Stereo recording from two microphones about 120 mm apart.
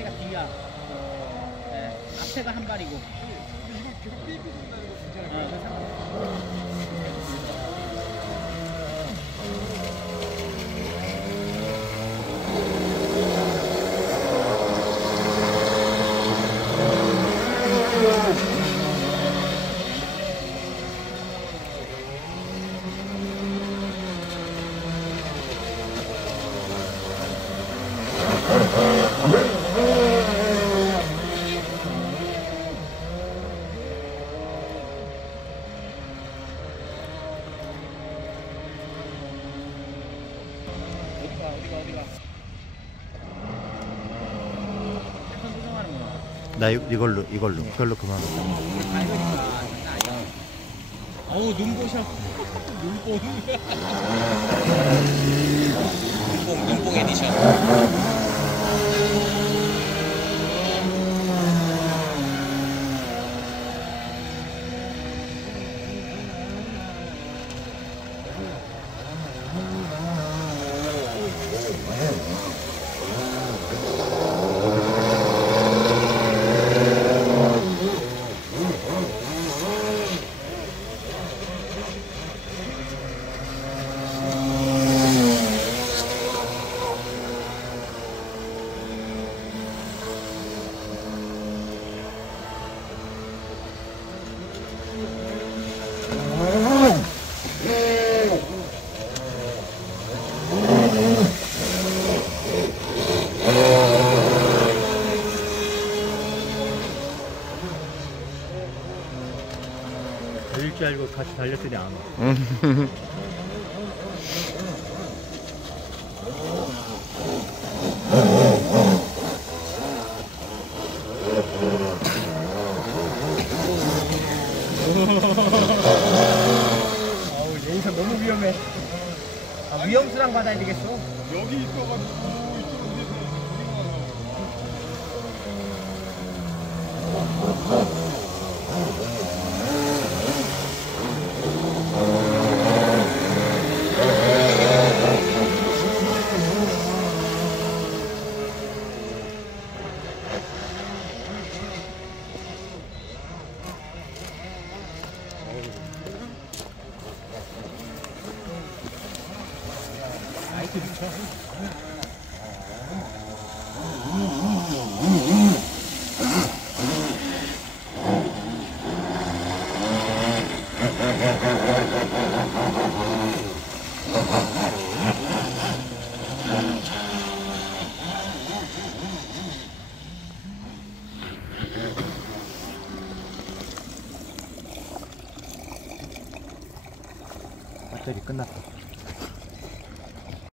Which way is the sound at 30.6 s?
30° right (ahead or behind).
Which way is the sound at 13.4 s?
30° right (ahead or behind).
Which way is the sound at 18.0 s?
25° right (ahead or behind).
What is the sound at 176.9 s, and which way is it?
Vehicle, 35° right (ahead or behind).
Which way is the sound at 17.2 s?
15° right (ahead or behind).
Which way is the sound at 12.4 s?
50° right (ahead or behind).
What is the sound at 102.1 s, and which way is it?
Vehicle, 70° right (ahead or behind).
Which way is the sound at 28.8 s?
40° right (ahead or behind).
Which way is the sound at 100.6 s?
70° right (ahead or behind).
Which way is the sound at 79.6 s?
50° right (ahead or behind).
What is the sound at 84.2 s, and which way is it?
Vehicle, 60° right (ahead or behind).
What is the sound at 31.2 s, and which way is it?
Vehicle, 50° right (ahead or behind).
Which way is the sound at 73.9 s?
35° right (ahead or behind).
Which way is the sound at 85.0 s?
50° right (ahead or behind).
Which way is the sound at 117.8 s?
70° right (ahead or behind).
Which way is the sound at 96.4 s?
40° left (ahead or behind).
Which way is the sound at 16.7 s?
30° right (ahead or behind).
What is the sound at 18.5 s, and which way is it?
Vehicle, 40° right (ahead or behind).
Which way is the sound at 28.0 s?
20° right (ahead or behind).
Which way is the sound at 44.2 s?
80° right.